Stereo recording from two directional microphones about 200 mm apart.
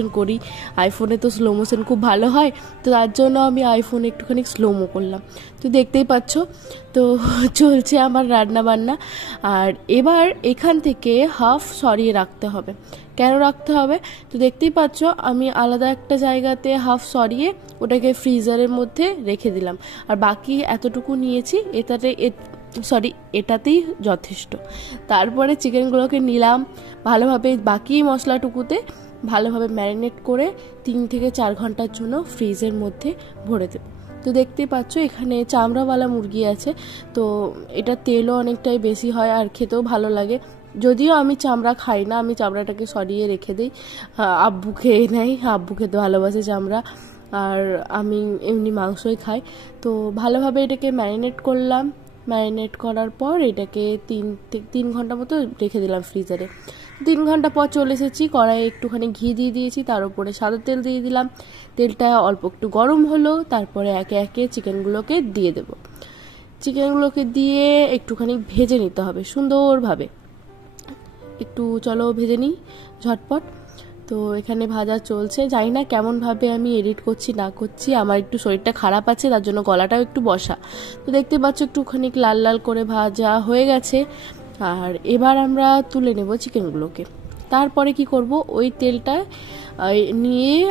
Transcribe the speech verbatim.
করি, আইফোনে তো স্লো মোশন খুব ভালো হয়, তো তার জন্য আমি আইফোনে একটুখানি স্লোমো করলাম। তো দেখতেই পাচ্ছ তো চলছে আমার রান্না বান্না। আর এবার এখান থেকে হাফ সরিয়ে রাখতে হবে। কেন রাখতে হবে তো দেখতেই পাচ্ছ আমি আলাদা একটা জায়গাতে হাফ সরিয়ে ওটাকে ফ্রিজারের মধ্যে রেখে দিলাম, আর বাকি এতটুকু নিয়েছি এটাতে সরি এটাতেই যথেষ্ট। তারপরে চিকেনগুলোকে নিলাম ভালোভাবে, বাকি মশলাটুকুতে ভালোভাবে ম্যারিনেট করে তিন থেকে চার ঘন্টার জন্য ফ্রিজের মধ্যে ভরে দেব। তো দেখতেই পাচ্ছ এখানে চামড়াওয়ালা মুরগি আছে, তো এটা তেলও অনেকটাই বেশি হয় আর খেতেও ভালো লাগে। যদিও আমি চামড়া খাই না, আমি চামড়াটাকে সরিয়ে রেখে দিই, আব্বু খেয়ে নেয়, আব্বু খেতে ভালোবাসে চামড়া, আর আমি এমনি মাংসই খাই। তো ভালোভাবে এটাকে ম্যারিনেট করলাম, ম্যারিনেট করার পর এটাকে তিন তিন ঘন্টা মতো রেখে দিলাম ফ্রিজারে। তিন ঘন্টা পর চলে এসেছি, কড়াইয়ে একটুখানি ঘি দিয়ে দিয়েছি, তার উপরে সাদা তেল দিয়ে দিলাম। তেলটা অল্প একটু গরম হলো, তারপরে একে একে চিকেনগুলোকে দিয়ে দেব। চিকেনগুলোকে দিয়ে একটুখানি ভেজে নিতে হবে সুন্দরভাবে, একটু চলো ভেজে নিই ঝটপট। তো এখানে ভাজা চলছে, জানি না কেমনভাবে আমি এডিট করছি না করছি, আমার একটু শরীরটা খারাপ আছে তার জন্য গলাটাও একটু বসা। তো দেখতে পাচ্ছ একটুখানি লাল লাল করে ভাজা হয়ে গেছে, আর এবার আমরা তুলে নেব চিকেনগুলোকে। তারপরে কি করব, ওই তেলটা নিয়ে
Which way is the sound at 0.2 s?
30° right (ahead or behind).